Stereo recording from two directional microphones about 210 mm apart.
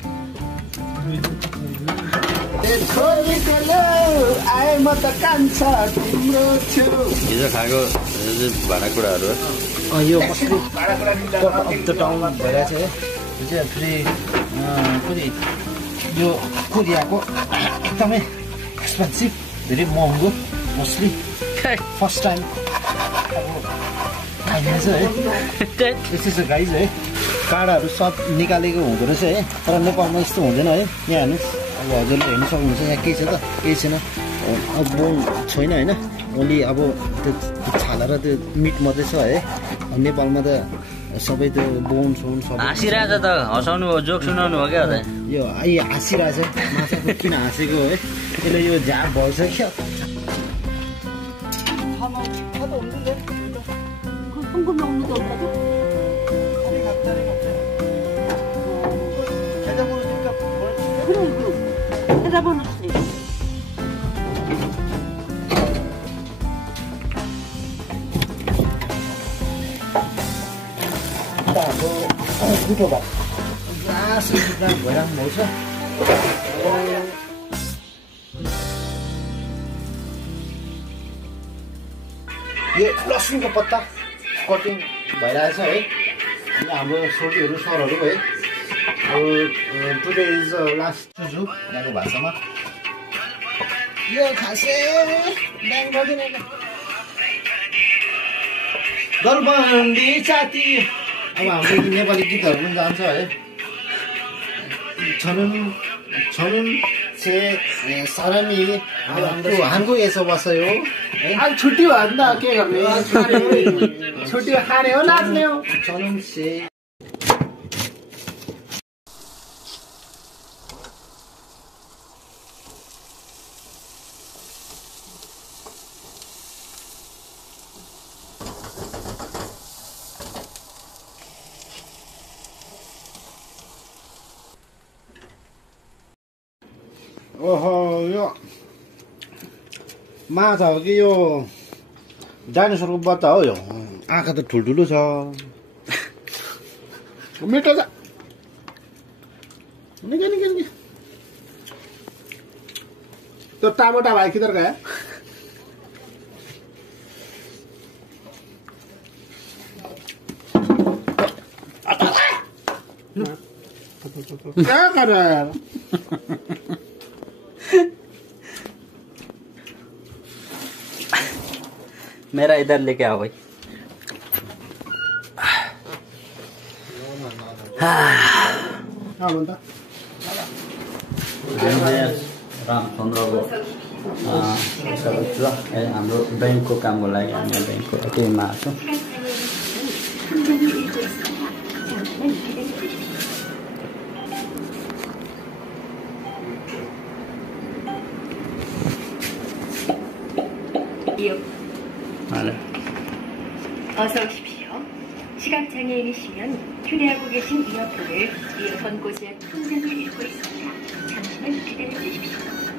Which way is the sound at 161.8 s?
40° right (ahead or behind).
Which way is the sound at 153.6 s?
50° right (ahead or behind).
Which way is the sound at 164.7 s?
40° right (ahead or behind).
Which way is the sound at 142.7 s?
15° left (ahead or behind).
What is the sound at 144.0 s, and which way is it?
Speech, 45° left (ahead or behind).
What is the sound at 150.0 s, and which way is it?
Speech, 35° left (ahead or behind).